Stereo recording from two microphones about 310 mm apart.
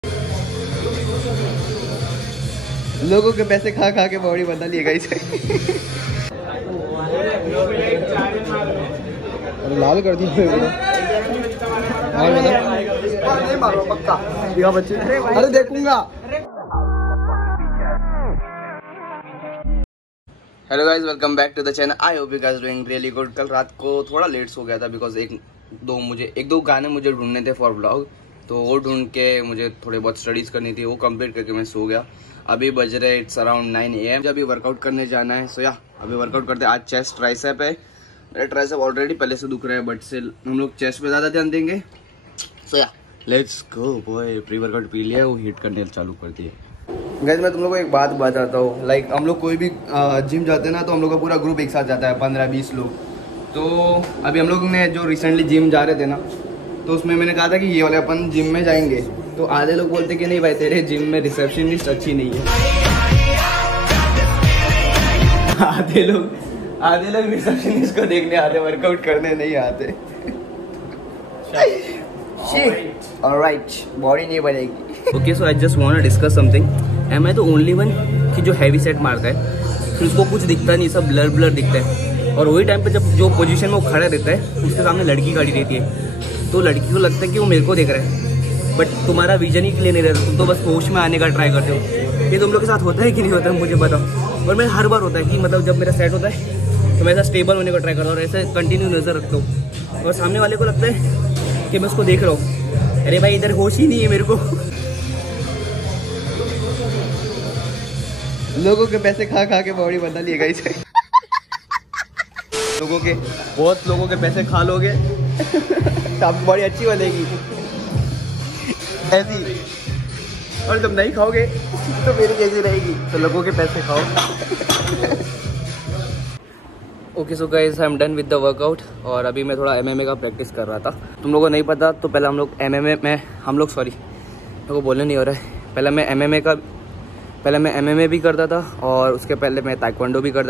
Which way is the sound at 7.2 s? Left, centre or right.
Centre.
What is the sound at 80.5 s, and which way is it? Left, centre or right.
A man's voice, centre.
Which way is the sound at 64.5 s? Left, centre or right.
Centre.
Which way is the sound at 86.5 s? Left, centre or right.
Centre.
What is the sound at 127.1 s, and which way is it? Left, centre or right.
Speech, centre.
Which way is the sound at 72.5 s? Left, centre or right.
Centre.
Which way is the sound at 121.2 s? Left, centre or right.
Left.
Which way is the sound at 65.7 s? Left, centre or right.
Centre.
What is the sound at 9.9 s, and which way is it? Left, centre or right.
A man's voice, centre.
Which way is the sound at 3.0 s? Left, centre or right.
Centre.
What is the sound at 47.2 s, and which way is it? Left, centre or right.
A man's voice, centre.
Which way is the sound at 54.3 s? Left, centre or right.
Centre.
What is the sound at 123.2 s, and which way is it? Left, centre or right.
Speech, centre.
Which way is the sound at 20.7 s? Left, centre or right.
Centre.